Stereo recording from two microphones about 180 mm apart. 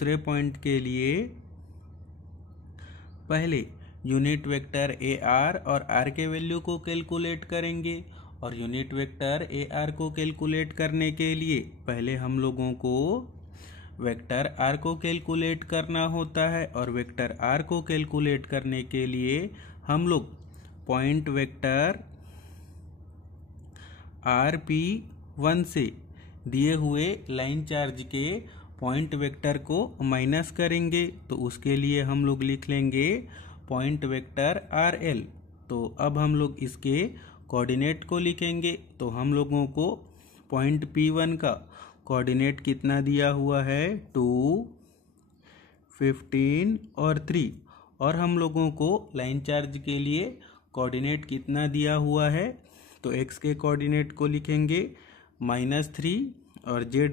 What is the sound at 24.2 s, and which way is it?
Speech, 55° left (ahead or behind).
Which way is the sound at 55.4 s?
45° left (ahead or behind).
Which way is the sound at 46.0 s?
60° left (ahead or behind).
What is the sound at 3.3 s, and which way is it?
A man's voice, 55° left (ahead or behind).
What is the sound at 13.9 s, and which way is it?
A man's voice, 40° left (ahead or behind).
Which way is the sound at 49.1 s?
35° left (ahead or behind).